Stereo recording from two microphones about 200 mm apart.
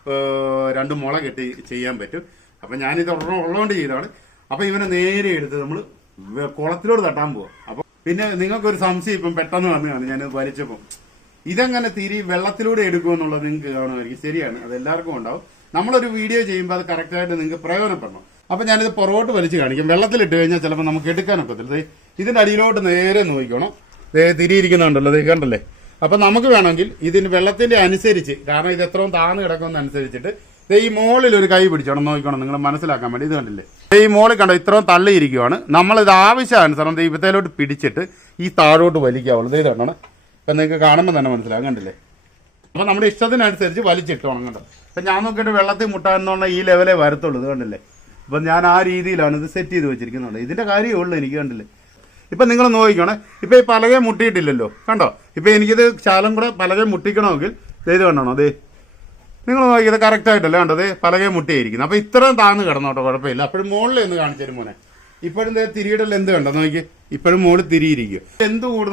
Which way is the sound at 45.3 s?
10° left (ahead or behind).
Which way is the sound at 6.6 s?
20° right (ahead or behind).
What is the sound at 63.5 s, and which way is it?
A man's voice, 40° right (ahead or behind).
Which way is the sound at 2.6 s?
10° right (ahead or behind).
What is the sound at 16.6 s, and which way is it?
Speech, 15° right (ahead or behind).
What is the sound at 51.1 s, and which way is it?
A man's voice, 10° left (ahead or behind).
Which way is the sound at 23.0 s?
55° right (ahead or behind).